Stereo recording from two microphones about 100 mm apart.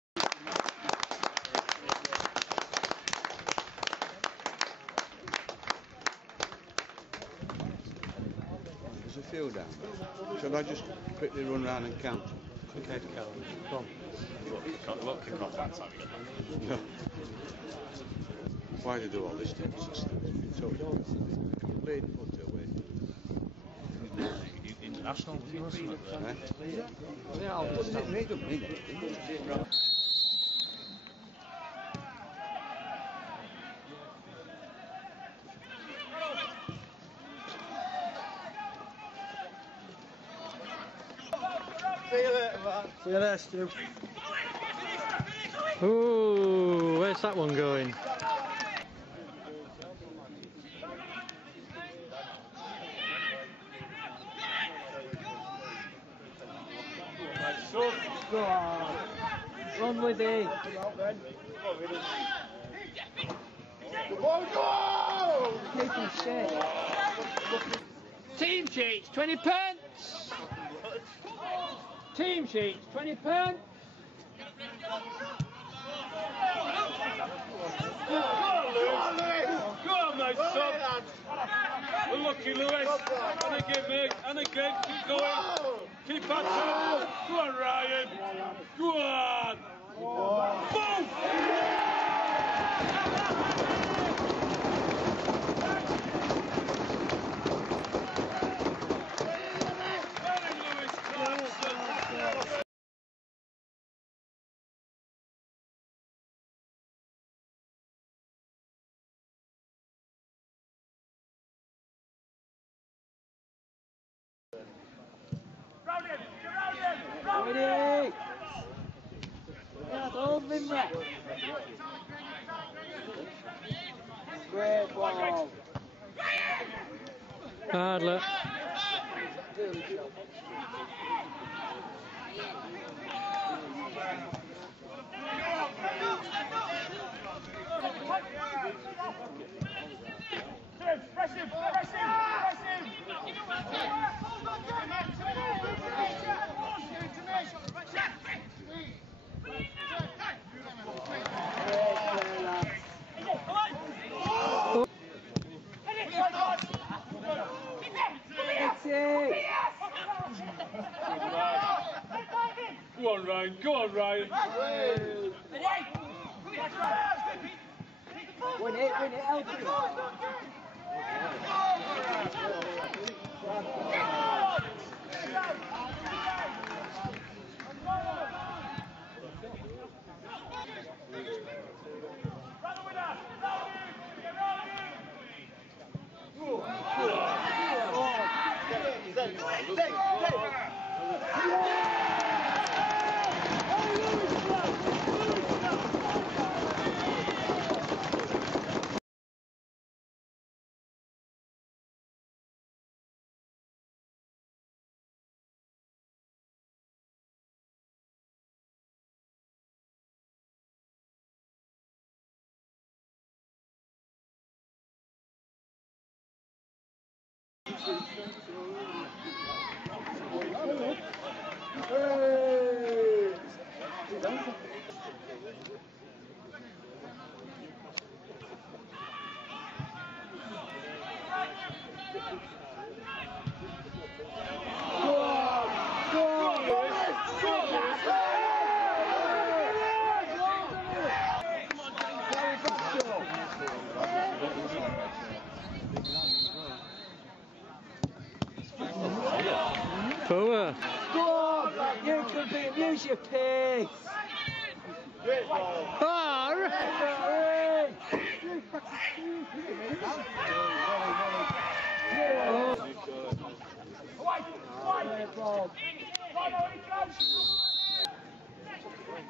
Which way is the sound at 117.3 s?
20° right (ahead or behind).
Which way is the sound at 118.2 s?
10° right (ahead or behind).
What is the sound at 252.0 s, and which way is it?
A man's voice, 20° right (ahead or behind).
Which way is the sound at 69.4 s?
10° right (ahead or behind).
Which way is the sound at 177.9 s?
5° right (ahead or behind).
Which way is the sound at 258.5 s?
25° right (ahead or behind).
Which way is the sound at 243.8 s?
25° right (ahead or behind).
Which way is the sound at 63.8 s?
Centre (ahead or behind).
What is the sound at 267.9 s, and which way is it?
Basketball bounce, 5° right (ahead or behind).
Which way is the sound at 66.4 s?
Centre (ahead or behind).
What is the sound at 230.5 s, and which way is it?
Chatter, 5° right (ahead or behind).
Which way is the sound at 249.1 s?
15° right (ahead or behind).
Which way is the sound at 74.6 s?
5° right (ahead or behind).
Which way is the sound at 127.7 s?
Centre (ahead or behind).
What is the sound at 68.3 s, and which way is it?
Speech, 15° right (ahead or behind).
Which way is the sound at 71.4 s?
5° right (ahead or behind).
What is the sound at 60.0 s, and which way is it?
A man's voice, 15° right (ahead or behind).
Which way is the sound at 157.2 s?
5° right (ahead or behind).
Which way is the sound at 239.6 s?
Centre (ahead or behind).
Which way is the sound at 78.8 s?
10° right (ahead or behind).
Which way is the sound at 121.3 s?
10° right (ahead or behind).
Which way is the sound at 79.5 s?
Centre (ahead or behind).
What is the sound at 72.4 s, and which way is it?
Speech, 15° right (ahead or behind).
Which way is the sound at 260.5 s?
Centre (ahead or behind).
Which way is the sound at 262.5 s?
Centre (ahead or behind).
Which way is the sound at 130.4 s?
Centre (ahead or behind).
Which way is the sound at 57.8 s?
5° right (ahead or behind).